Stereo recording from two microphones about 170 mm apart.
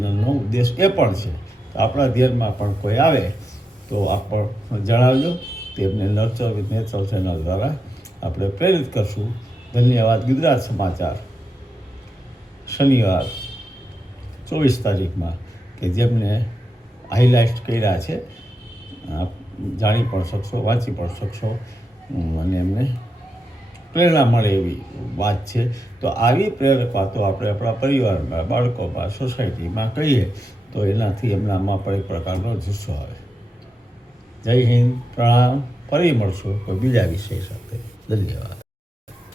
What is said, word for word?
નો ઉદ્દેશ એ પણ છે. આપણા ધ્યાનમાં પણ કોઈ આવે તો આપ પણ જણાવજો. તેમને નર્ચર વિથ નેચર ચેનલ દ્વારા આપણે પ્રેરિત કરશું. ધન્યવાદ. ગુજરાત સમાચાર શનિવાર ચોવીસ તારીખમાં કે જેમને હાઇલાઇટ કર્યા છે જાણી પણ શકશો, વાંચી પણ શકશો અને એમને પ્રેરણા મળે એવી વાત છે. તો આવી પ્રેરક વાતો આપણે આપણા પરિવારમાં, બાળકોમાં, સોસાયટીમાં કહીએ તો એનાથી એમનામાં પણ એક પ્રકારનો જુસ્સો આવે. જય હિન્દ, પ્રણામ. ફરી મળશું કોઈ બીજા વિષય સાથે. ધન્યવાદ.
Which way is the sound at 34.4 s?
20° left (ahead or behind).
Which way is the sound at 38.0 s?
20° left (ahead or behind).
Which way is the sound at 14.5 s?
20° left (ahead or behind).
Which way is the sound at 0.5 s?
20° left (ahead or behind).